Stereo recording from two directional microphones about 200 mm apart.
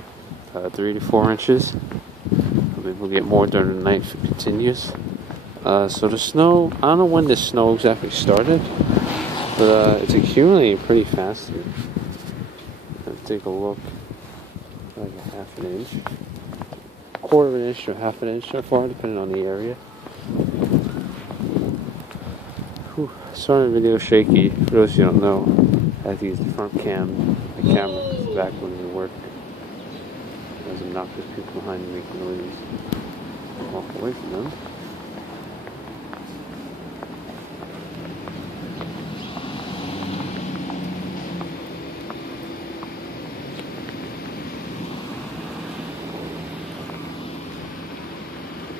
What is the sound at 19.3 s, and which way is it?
Speech, 20° right (ahead or behind).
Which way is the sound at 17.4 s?
20° right (ahead or behind).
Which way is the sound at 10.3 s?
30° right (ahead or behind).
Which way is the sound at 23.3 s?
20° right (ahead or behind).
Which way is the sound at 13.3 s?
10° right (ahead or behind).